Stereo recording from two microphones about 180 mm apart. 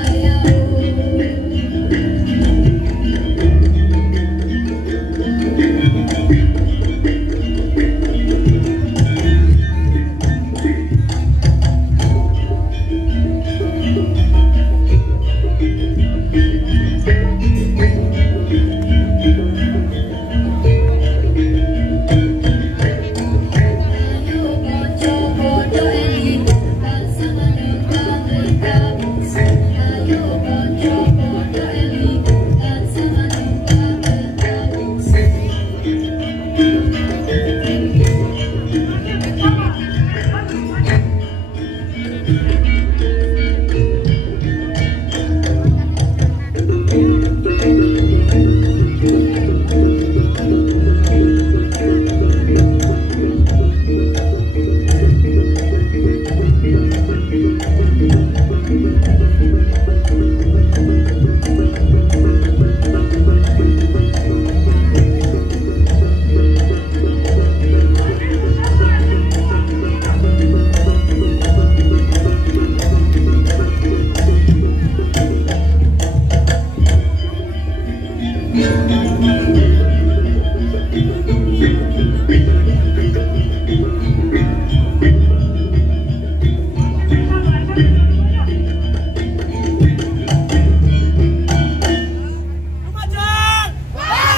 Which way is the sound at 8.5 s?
40° left (ahead or behind).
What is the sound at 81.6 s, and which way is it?
Music, 45° left (ahead or behind).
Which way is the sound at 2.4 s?
40° left (ahead or behind).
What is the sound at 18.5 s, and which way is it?
Music, 55° left (ahead or behind).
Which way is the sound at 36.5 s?
40° left (ahead or behind).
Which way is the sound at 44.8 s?
45° left (ahead or behind).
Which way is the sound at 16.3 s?
50° left (ahead or behind).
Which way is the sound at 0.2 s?
50° left (ahead or behind).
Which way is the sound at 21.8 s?
45° left (ahead or behind).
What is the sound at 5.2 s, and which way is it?
Music, 50° left (ahead or behind).